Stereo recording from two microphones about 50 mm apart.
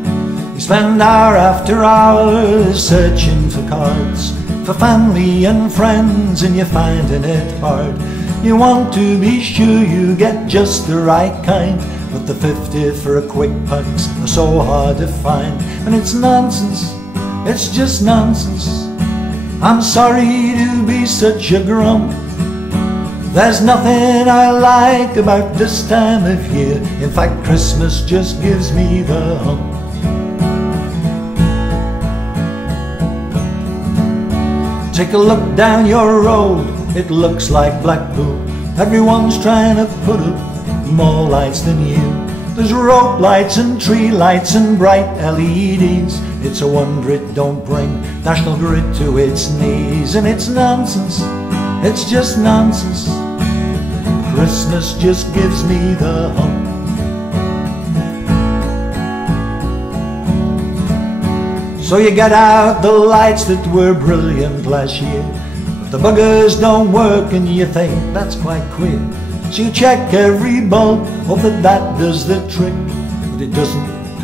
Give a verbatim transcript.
We spend hour after hours searching for cards, for family and friends, and you're finding it hard. You want to be sure you get just the right kind, but the fifty for a quick puck's are so hard to find. And it's nonsense, it's just nonsense. I'm sorry to be such a grump. There's nothing I like about this time of year. In fact, Christmas just gives me the hump. Take a look down your road, it looks like Blackpool. Everyone's trying to put up more lights than you. There's rope lights and tree lights and bright L E Ds. It's a wonder it don't bring National Grid to its knees. And it's nonsense, it's just nonsense. Christmas just gives me the hump. So you get out the lights that were brilliant last year, but the buggers don't work and you think that's quite queer. So you check every bulb, hope that that does the trick, but it doesn't.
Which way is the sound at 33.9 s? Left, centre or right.
Right.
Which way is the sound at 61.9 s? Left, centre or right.
Centre.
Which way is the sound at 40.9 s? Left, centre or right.
Right.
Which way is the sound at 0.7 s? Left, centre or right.
Centre.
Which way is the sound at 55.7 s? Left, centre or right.
Centre.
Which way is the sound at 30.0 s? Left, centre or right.
Right.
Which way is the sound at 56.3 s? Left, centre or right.
Right.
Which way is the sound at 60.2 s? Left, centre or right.
Right.